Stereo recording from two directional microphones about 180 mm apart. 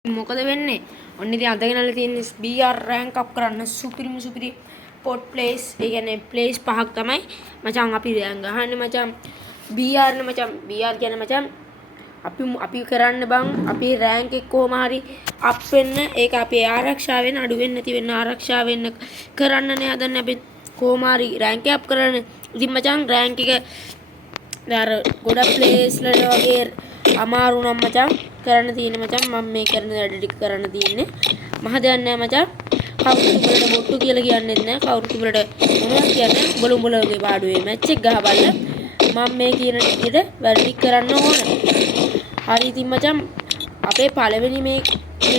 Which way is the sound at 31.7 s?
5° right (ahead or behind).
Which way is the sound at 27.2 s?
10° right (ahead or behind).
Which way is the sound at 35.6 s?
70° right (ahead or behind).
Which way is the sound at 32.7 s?
75° right (ahead or behind).